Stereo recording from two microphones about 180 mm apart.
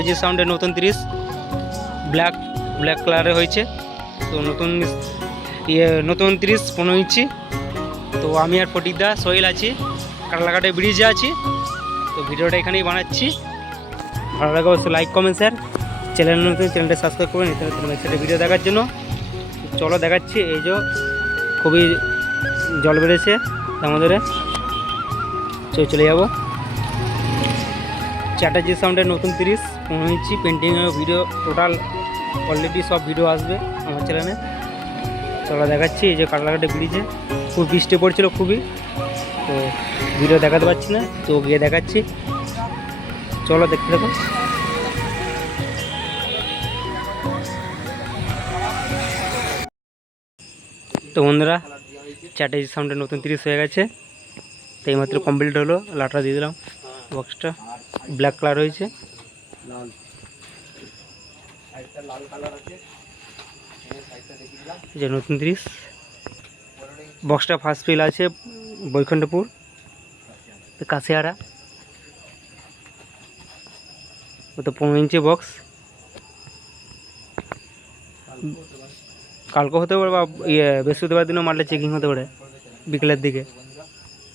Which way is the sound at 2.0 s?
Centre (ahead or behind).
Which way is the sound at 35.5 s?
5° left (ahead or behind).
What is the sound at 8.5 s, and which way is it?
Speech, 10° left (ahead or behind).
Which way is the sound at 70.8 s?
10° left (ahead or behind).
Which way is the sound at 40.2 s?
10° left (ahead or behind).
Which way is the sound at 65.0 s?
5° left (ahead or behind).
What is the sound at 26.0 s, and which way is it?
Speech, 20° left (ahead or behind).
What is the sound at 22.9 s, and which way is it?
Speech, 5° left (ahead or behind).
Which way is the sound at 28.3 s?
15° left (ahead or behind).